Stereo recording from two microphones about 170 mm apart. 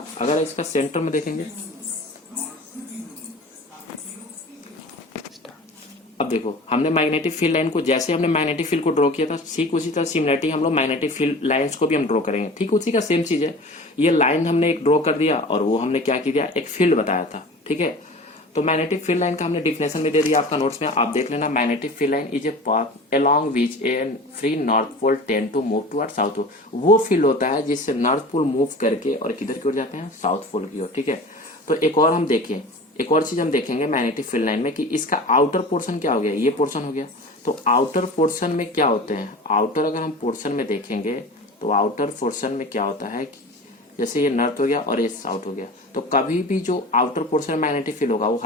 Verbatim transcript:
अगर इसका सेंटर में देखेंगे, अब देखो हमने मैग्नेटिक फील्ड लाइन को, जैसे हमने मैग्नेटिक फील्ड को ड्रॉ किया था, ठीक उसी तरह सिमिलरिटी हम लोग मैग्नेटिक फील्ड लाइंस को भी हम ड्रॉ करेंगे। ठीक उसी का सेम चीज है, ये लाइन हमने एक ड्रॉ कर दिया और वो हमने क्या किया, एक फील्ड बताया था। ठीक है, तो मैग्नेटिक फील्ड लाइन का हमने डिफिनेशन में दे दिया आपका नोट्स में, आप देख लेना। Magnetic field line is a path along which A free north pole tend to move toward south pole. वो फील्ड होता है जिससे नॉर्थ पोल मूव करके और किधर की ओर जाते हैं, साउथ पोल की ओर। ठीक है, तो एक और हम देखें, एक और चीज हम देखेंगे मैग्नेटिक फील्ड लाइन में कि इसका आउटर पोर्शन क्या हो गया, ये पोर्शन हो गया। तो आउटर पोर्शन में क्या होते हैं, आउटर अगर हम पोर्शन में देखेंगे तो आउटर पोर्शन में क्या होता है कि जैसे ये नॉर्थ हो गया और ये साउथ हो गया, तो कभी भी जो आउटर पोर्शन मैग्नेटिक फील्ड होगा वो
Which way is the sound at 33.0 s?
50° left (ahead or behind).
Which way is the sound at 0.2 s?
40° left (ahead or behind).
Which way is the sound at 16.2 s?
40° left (ahead or behind).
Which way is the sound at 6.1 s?
40° left (ahead or behind).